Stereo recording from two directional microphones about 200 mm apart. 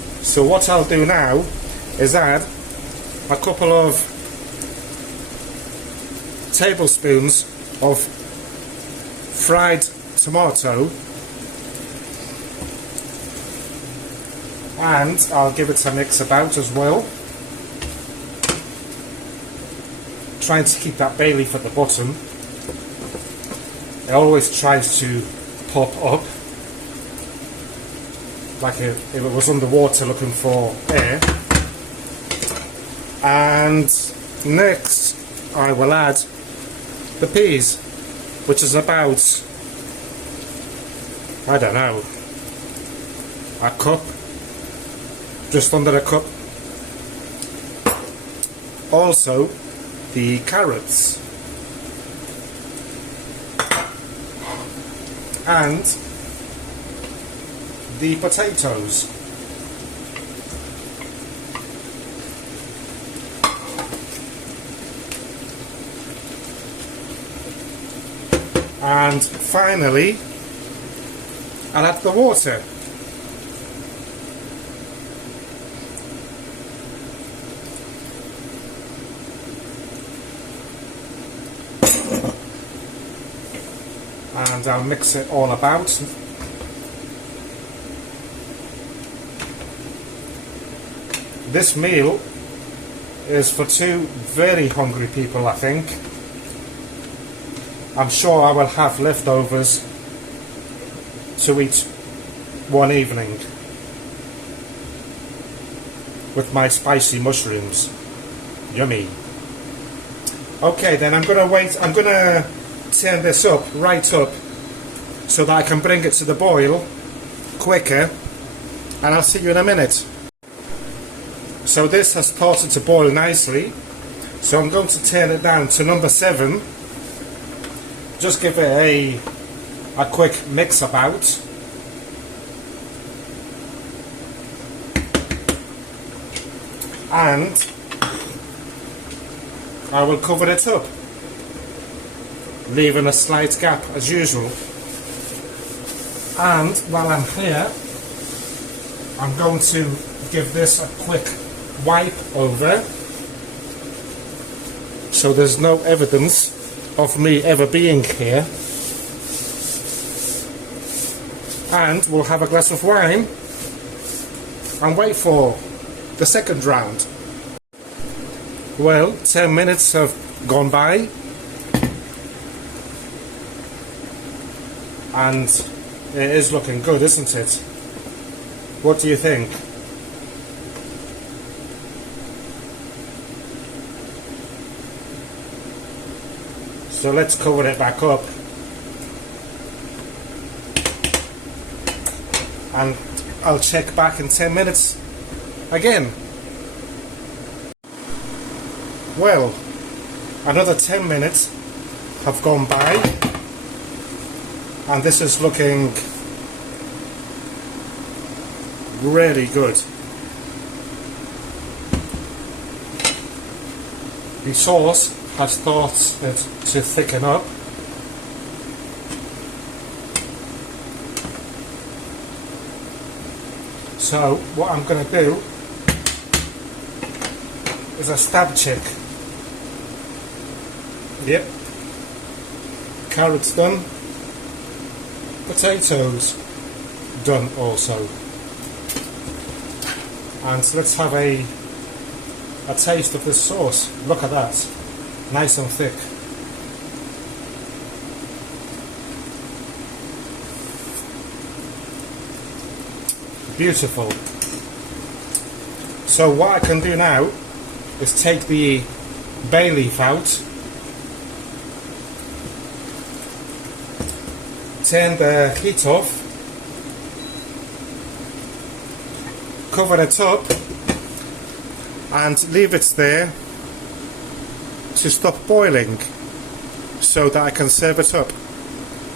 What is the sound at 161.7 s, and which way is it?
Speech, 45° right (ahead or behind).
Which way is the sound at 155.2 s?
50° right (ahead or behind).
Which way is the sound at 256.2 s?
40° right (ahead or behind).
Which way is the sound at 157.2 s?
50° right (ahead or behind).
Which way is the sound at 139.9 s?
45° right (ahead or behind).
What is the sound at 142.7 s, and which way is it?
Speech, 45° right (ahead or behind).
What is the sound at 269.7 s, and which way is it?
Speech, 40° right (ahead or behind).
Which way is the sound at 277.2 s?
50° right (ahead or behind).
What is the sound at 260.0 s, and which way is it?
Speech, 40° right (ahead or behind).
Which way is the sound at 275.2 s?
50° right (ahead or behind).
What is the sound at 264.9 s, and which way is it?
Speech, 40° right (ahead or behind).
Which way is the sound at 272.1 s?
50° right (ahead or behind).